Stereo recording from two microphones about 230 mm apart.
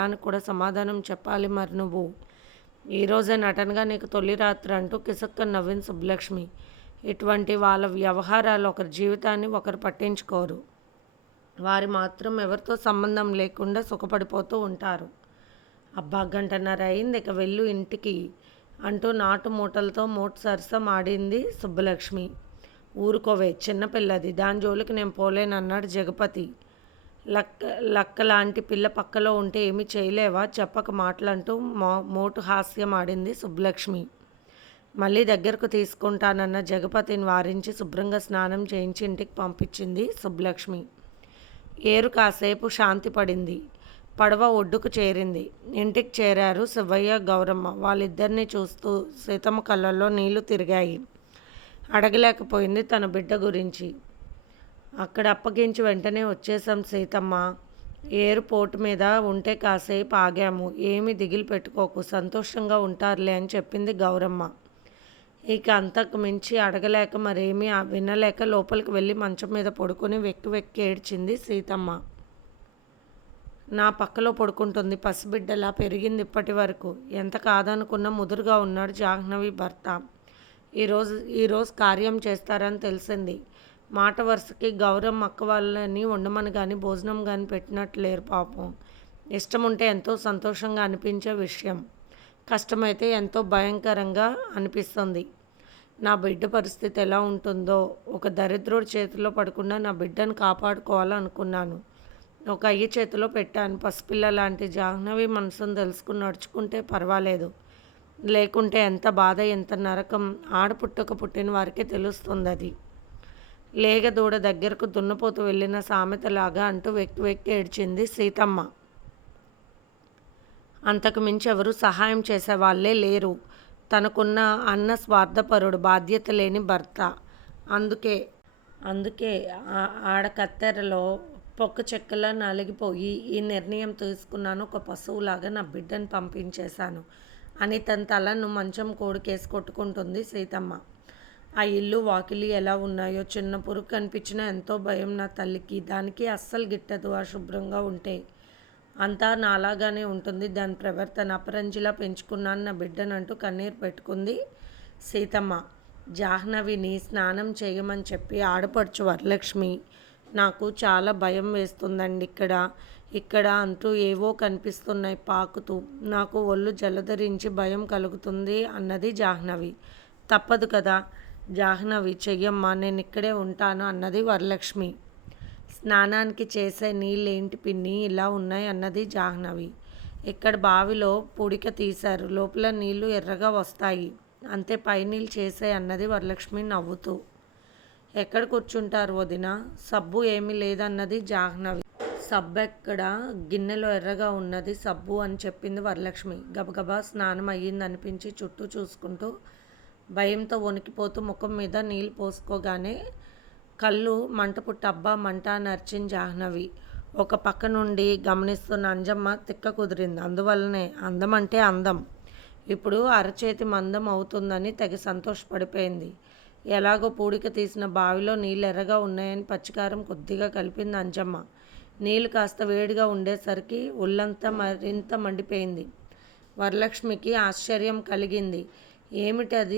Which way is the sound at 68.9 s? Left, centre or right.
Right.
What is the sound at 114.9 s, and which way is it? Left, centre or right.
Speech, right.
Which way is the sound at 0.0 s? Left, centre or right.
Right.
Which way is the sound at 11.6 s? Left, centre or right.
Right.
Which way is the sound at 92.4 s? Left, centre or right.
Right.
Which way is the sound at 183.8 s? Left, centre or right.
Right.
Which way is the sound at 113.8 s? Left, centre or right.
Right.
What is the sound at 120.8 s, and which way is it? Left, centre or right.
Speech, right.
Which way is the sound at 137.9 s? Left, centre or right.
Right.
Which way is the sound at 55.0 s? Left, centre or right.
Right.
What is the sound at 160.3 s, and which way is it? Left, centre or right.
A woman's voice, right.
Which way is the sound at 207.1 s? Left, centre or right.
Right.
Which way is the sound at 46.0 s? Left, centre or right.
Right.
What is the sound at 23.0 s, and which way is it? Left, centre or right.
A woman's voice, right.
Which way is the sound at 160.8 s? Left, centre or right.
Right.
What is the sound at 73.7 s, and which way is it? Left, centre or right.
Speech, right.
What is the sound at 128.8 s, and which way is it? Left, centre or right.
A woman's voice, right.